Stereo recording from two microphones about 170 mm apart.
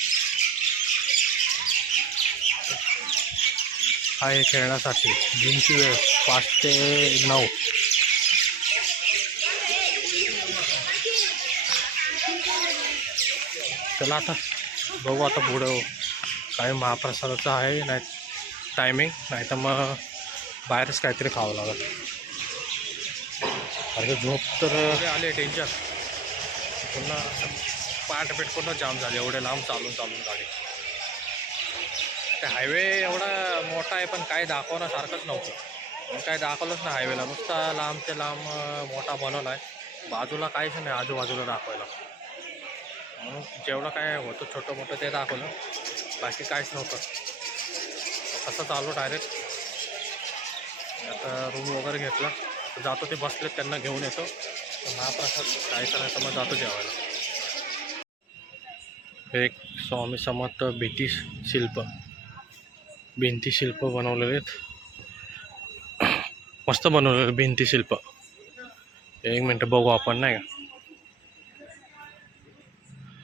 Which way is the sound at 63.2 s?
10° left (ahead or behind).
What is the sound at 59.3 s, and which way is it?
Speech, 5° left (ahead or behind).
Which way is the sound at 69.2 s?
25° left (ahead or behind).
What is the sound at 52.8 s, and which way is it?
Speech, 10° left (ahead or behind).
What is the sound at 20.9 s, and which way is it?
Speech, 15° left (ahead or behind).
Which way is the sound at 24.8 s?
5° left (ahead or behind).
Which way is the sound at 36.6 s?
Centre (ahead or behind).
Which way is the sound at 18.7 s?
10° left (ahead or behind).